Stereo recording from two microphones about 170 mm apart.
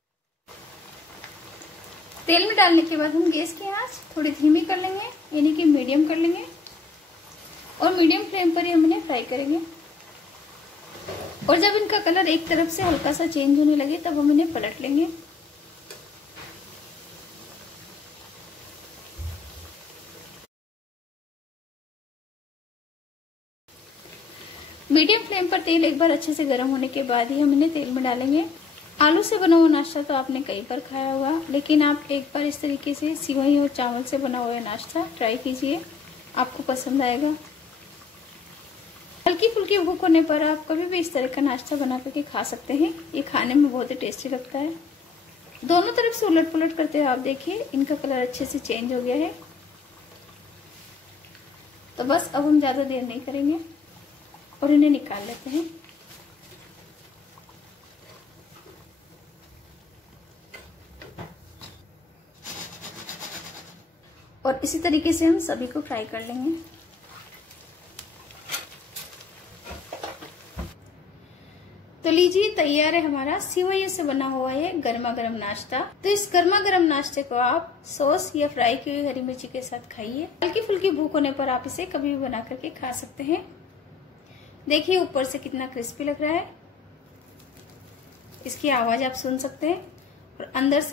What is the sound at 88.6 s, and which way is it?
A woman's voice, 45° left (ahead or behind).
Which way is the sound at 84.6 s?
45° left (ahead or behind).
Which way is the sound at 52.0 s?
25° left (ahead or behind).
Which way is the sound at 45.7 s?
40° left (ahead or behind).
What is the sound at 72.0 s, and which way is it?
A woman's voice, 40° left (ahead or behind).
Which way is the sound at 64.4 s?
20° left (ahead or behind).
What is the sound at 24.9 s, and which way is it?
A woman's voice, 30° left (ahead or behind).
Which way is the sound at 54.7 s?
35° left (ahead or behind).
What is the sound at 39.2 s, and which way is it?
A woman's voice, 35° left (ahead or behind).